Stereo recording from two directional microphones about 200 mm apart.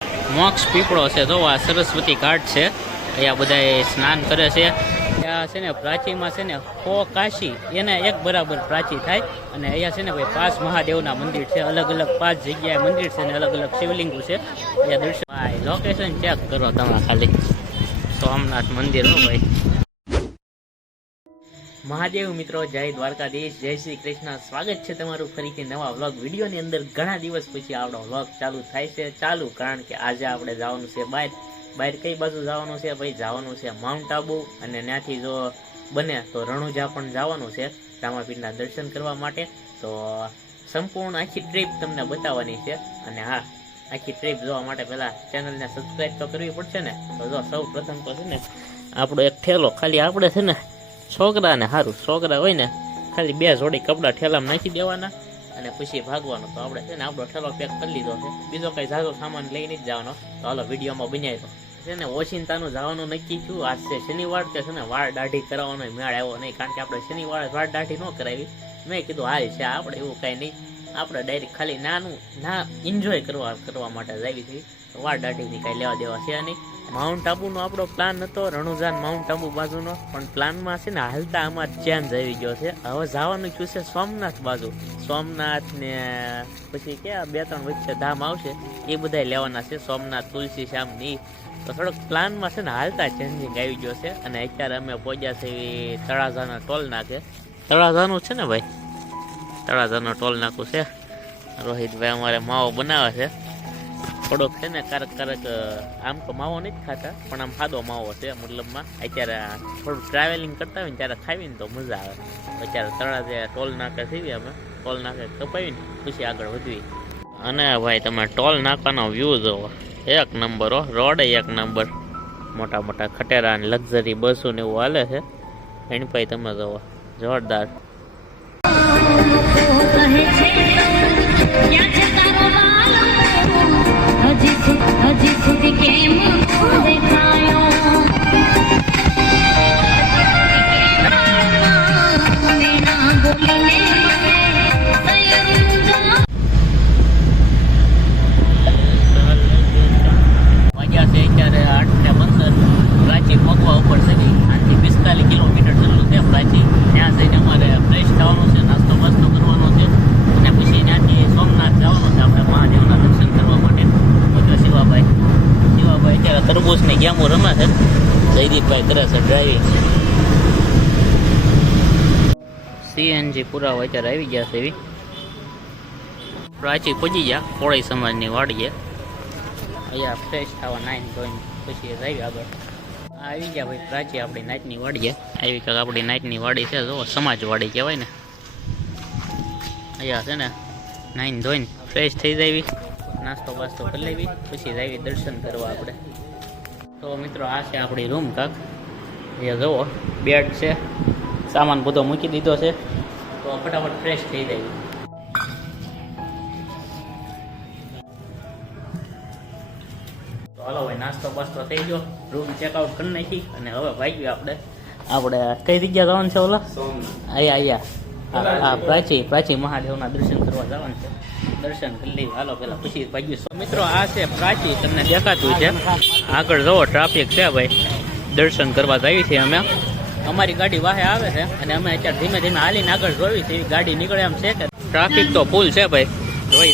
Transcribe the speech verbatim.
મોક્ષ પીપળો છે તો આ સરસ્વતી ઘાટ છે, અહીંયા બધા સ્નાન કરે છે. આ છે ને પ્રાચીમાં છે ને સો કાશી એને એક બરાબર પ્રાચી થાય. અને અહીંયા છે ને ભાઈ પાંચ મહાદેવના મંદિર છે, અલગ અલગ પાંચ જગ્યાએ મંદિર છે ને અલગ અલગ શિવલિંગો છે. અહીંયા દર્શન ભાઈ લોકેશન ચેક કરો તમે ખાલી, સોમનાથ મંદિર હો ભાઈ. મહાદેવ મિત્રો, જય દ્વારકાધીશ, જય શ્રી કૃષ્ણ. સ્વાગત છે તમારું ફરીથી નવા વ્લોગ વિડીયોની અંદર. ઘણા દિવસ પછી આપણો વ્લોગ ચાલુ થાય છે ચાલુ કારણ કે આજે આપણે જવાનું છે બહાર. બહાર કઈ બાજુ જવાનું છે ભાઈ? જવાનું છે માઉન્ટ આબુ, અને ત્યાંથી જો બને તો રણુજા પણ જવાનું છે રામાપીરના દર્શન કરવા માટે. તો સંપૂર્ણ આખી ટ્રીપ તમને બતાવવાની છે. અને હા, આખી ટ્રીપ જોવા માટે પહેલાં ચેનલને સબસ્ક્રાઈબ તો કરવી પડશે ને. તો જો સૌ પ્રથમ તો છે ને આપણો એક ઠેલો, ખાલી આપણે છે ને છોકરાને સારું, છોકરા હોય ને ખાલી બે જોડી કપડાં ઠેલામાં નાખી દેવાના અને પછી ભાગવાનું. તો આપણે છે ને આપણો ઠેલો પેક કરી લીધો છે, બીજો કંઈ ઝાઝો સામાન લઈને જ જવાનો. તો હાલો વિડીયોમાં બનાવી દો. છે ને ઓચિંતાનું જવાનું નક્કી થયું. આજ છે શનિવાર, તે છે ને વાળ દાઢી કરાવવાનો મેળ આવ્યો નહીં, કારણ કે આપણે શનિવારે વાળ દાઢી ન કરાવી. મેં કીધું હાલ છે આપણે એવું કાંઈ નહીં, આપણે ડાયરેક્ટ ખાલી નાનું ના એન્જોય કરવા કરવા માટે જ આવી હતી. વાળ દાઢીની કાંઈ લેવા દેવા છે નહીં. માઉન્ટ આબુનો આપણો પ્લાન હતો, રણુજાન માઉન્ટ આબુ બાજુનો, પણ પ્લાનમાં છે ને હાલતા આમાં ચેન્જ આવી ગયો છે. હવે જવાનું થયું છે સોમનાથ બાજુ. સોમનાથ ને પછી ક્યાં બે ત્રણ વચ્ચે ધામ આવશે એ બધા લેવાના છે, સોમનાથ, તુલસી શ્યામ ની. તો થોડોક પ્લાનમાં છે ને હાલતા ચેન્જિંગ આવી ગયો છે. અને અત્યારે અમે પહોંચ્યા છે તળાજાના ટોલ નાકે. તળાજાનું છે ને ભાઈ, તળાજાનો ટોલ નાકું છે. રોહિતભાઈ અમારે માવો બનાવે છે. થોડોક છે ને કારક કારક આમ તો માવો નથી ખાતા, પણ આમ સાદો માવો છે. મતલબમાં અત્યારે થોડું ટ્રાવેલિંગ કરતા હોય ને ત્યારે ખાવીને તો મજા આવે. અત્યારે તળાજે ટોલ નાકે થઈ અમે ટોલ નાકે કપાવીને પછી આગળ વધવી. અને ભાઈ તમે ટોલ નાકાનો વ્યૂ જોવો, એક નંબર હો, રોડ એક નંબર. મોટા મોટા ખટેરા અને લક્ઝરી બસો ને એવું હાલે છે. એની પછી તમે જોવો જોરદાર. તરબૂચની ગેમો રમે છે જયદીપભાઈ કરે છે ડ્રાઇવિંગ. સીએનજી પુરાવા અત્યારે આવી ગયા છે. એવી પ્રાચી પહોંચી ગયા કોળી સમાજની વાડીએ. અહીંયા ફ્રેશ થવા નાઈન ધોઈને પછી આવી આગળ આવી ગયા ભાઈ પ્રાચી આપણી નાઈટની વાડીએ. આવી કાંક આપણી નાઈટની વાડી છે, જો સમાજવાડી કહેવાય ને. અહીંયા છે ને નાઈન ધોઈને ફ્રેશ થઈ જાવી, નાસ્તો બાસ્તો કરી લેવી, પછી જાવી દર્શન કરવા આપણે. તો મિત્રો આ છે આપણી રૂમ કાંક. એ જુઓ બેડ છે, સામાન બધો મૂકી દીધો છે. તો ફટાફટ ફ્રેશ થઈ જાય. તો હાલો ભાઈ નાસ્તો બાસ્તો થઈ ગયો, રૂમ ચેકઆઉટ કરી નાખી અને હવે ભાગ્યું આપણે આપણે કઈ જગ્યા જવાનું છે? ઓલા અહીંયા અહીંયા હા પ્રાચી પ્રાચી મહાદેવના દર્શન કરવા જવાનું છે. દર્શન કરી લઈએ હાલો પેલા, પછી ભાગ્યું. મિત્રો આ છે પ્રાચી, તમને દેખાતું છે આગળ જવો ટ્રાફિક છે ભાઈ. દર્શન કરવા જઈએ છીએ અમે. અમારી ગાડી વાહે આવે છે અને અમે અત્યારે ધીમે ધીમે હાલીને આગળ જોઈ છે. એવી ગાડી નીકળે એમ છે કે ટ્રાફિક તો ફૂલ છે ભાઈ.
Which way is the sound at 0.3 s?
Centre (ahead or behind).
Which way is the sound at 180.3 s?
5° left (ahead or behind).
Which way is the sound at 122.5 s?
10° right (ahead or behind).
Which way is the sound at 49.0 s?
10° right (ahead or behind).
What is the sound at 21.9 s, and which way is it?
Speech, 5° left (ahead or behind).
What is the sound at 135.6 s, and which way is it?
Music, 50° left (ahead or behind).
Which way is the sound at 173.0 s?
15° left (ahead or behind).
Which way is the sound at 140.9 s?
50° left (ahead or behind).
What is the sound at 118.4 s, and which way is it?
Speech, 5° left (ahead or behind).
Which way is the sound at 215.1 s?
15° left (ahead or behind).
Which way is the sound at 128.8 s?
60° left (ahead or behind).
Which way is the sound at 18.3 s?
Centre (ahead or behind).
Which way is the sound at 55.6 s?
Centre (ahead or behind).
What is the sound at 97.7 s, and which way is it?
Speech, 30° left (ahead or behind).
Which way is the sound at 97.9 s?
15° left (ahead or behind).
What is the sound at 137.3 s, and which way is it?
Music, 55° left (ahead or behind).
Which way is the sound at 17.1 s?
25° left (ahead or behind).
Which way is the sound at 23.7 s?
10° left (ahead or behind).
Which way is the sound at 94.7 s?
5° left (ahead or behind).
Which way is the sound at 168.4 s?
20° right (ahead or behind).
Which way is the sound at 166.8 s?
5° left (ahead or behind).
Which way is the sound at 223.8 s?
5° left (ahead or behind).